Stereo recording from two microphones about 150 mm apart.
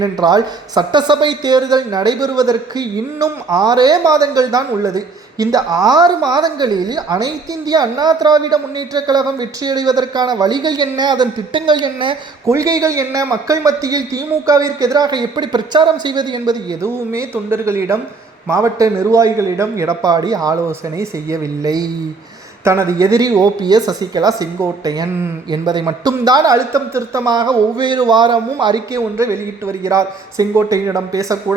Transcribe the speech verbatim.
என்றால் சட்டசபை தேர்தல் நடைபெறுவதற்கு இன்னும் ஆறே மாதங்கள் தான் உள்ளது. இந்த ஆறு மாதங்களில் அனைத்திந்திய அண்ணா திராவிட முன்னேற்ற கழகம் வெற்றியடைவதற்கான வழிகள் என்ன, அதன் திட்டங்கள் என்ன, கொள்கைகள் என்ன, மக்கள் மத்தியில் திமுகவிற்கு எதிராக எப்படி பிரச்சாரம் செய்வது என்பது எதுவுமே தொண்டர்களிடம், மாவட்ட நிர்வாகிகளிடம் எடப்பாடி ஆலோசனை செய்யவில்லை. தனது எதிரி ஓபிஎஸ், சசிகலா, செங்கோட்டையன் என்பதை மட்டும்தான் அழுத்தம் திருத்தமாக ஒவ்வொரு வாரமும் அறிக்கை ஒன்றை வெளியிட்டு வருகிறார். செங்கோட்டையனிடம் பேசக்கூடாது,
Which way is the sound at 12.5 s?
20° right (ahead or behind).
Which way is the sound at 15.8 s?
30° right (ahead or behind).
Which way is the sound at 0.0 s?
25° right (ahead or behind).